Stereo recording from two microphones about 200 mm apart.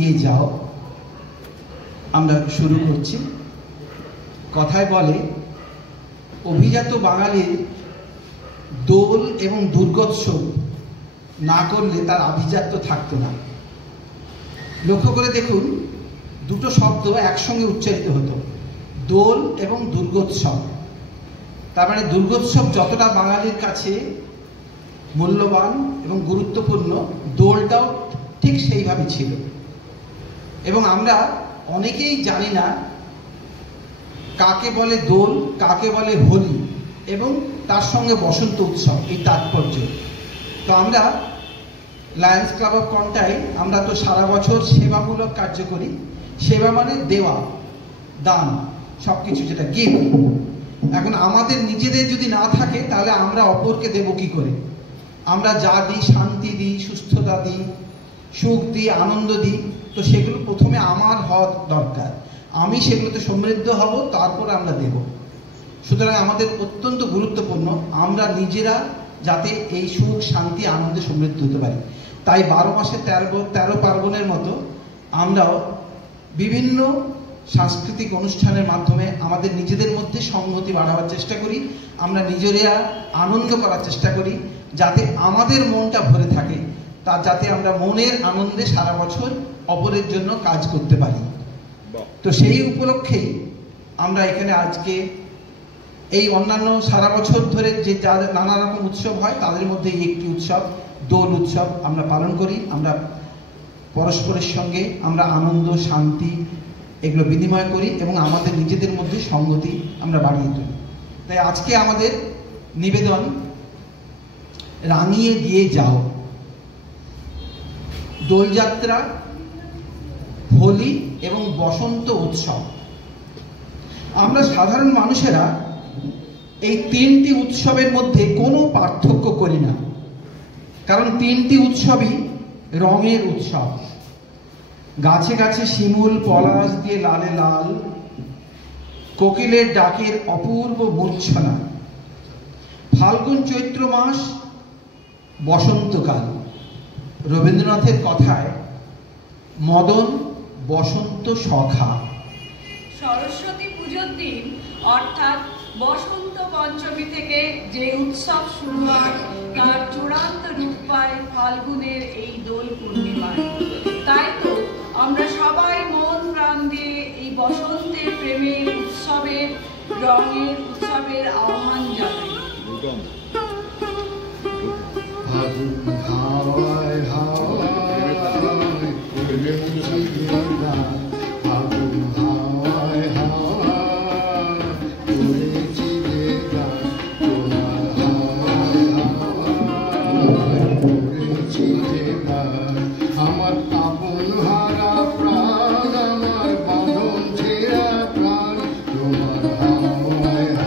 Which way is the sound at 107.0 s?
55° right (ahead or behind).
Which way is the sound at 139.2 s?
55° right (ahead or behind).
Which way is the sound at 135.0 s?
55° right (ahead or behind).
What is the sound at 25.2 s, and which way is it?
A man's voice, 55° right (ahead or behind).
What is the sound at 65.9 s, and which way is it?
A man's voice, 55° right (ahead or behind).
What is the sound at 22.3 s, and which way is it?
A man's voice, 55° right (ahead or behind).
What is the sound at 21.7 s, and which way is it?
A man's voice, 60° right (ahead or behind).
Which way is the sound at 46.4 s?
55° right (ahead or behind).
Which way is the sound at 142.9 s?
55° right (ahead or behind).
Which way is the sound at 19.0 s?
55° right (ahead or behind).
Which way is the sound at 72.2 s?
60° right (ahead or behind).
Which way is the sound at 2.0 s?
55° right (ahead or behind).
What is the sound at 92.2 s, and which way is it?
A man's voice, 60° right (ahead or behind).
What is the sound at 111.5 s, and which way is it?
Speech, 55° right (ahead or behind).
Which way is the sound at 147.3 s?
55° right (ahead or behind).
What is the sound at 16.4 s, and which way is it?
A man's voice, 55° right (ahead or behind).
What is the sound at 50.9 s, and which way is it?
A man's voice, 55° right (ahead or behind).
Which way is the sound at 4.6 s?
55° right (ahead or behind).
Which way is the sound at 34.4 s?
55° right (ahead or behind).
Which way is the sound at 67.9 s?
55° right (ahead or behind).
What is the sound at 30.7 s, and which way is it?
A man's voice, 55° right (ahead or behind).